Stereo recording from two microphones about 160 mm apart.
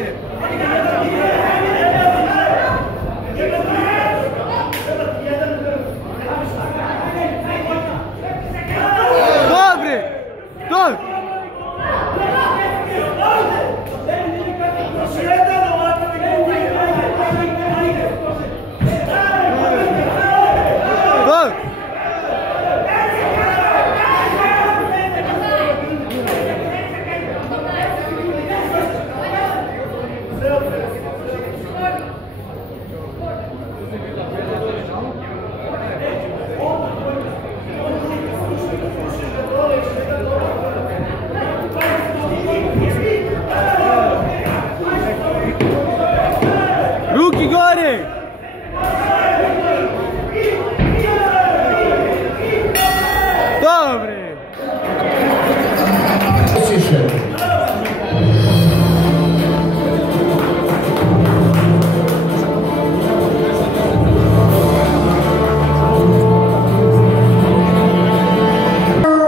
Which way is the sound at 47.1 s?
15° left (ahead or behind).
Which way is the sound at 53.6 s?
25° left (ahead or behind).